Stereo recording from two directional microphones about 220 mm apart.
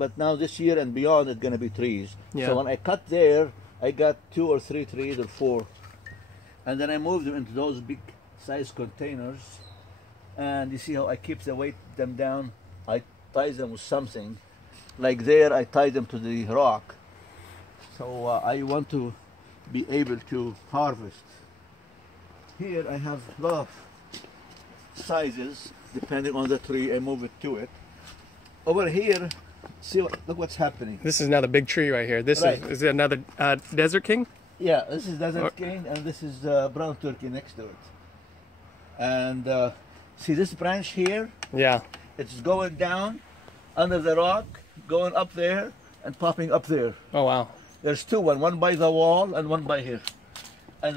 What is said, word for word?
But now this year and beyond, it's going to be trees. Yeah. So when I cut there, I got two or three trees or four. And then I moved them into those big size containers. And you see how I keep the weight them down? I tie them with something. Like there, I tie them to the rock. So uh, I want to be able to harvest. Here I have a lot of sizes. Depending on the tree, I move it to it. Over here, see what, look what's happening. This is now the big tree right here. This right. is, is it another uh, Desert King? Yeah, this is Desert or King, and this is uh, Brown Turkey next to it. And uh, see this branch here? Yeah. It's going down under the rock, going up there, and popping up there. Oh, wow. There's two, one, one by the wall and one by here.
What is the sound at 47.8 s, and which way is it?
Speech, 15° right (ahead or behind).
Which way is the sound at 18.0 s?
25° left (ahead or behind).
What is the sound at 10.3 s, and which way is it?
Speech, 45° left (ahead or behind).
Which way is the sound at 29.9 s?
20° right (ahead or behind).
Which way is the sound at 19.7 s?
20° left (ahead or behind).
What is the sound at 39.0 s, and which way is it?
Speech, 30° right (ahead or behind).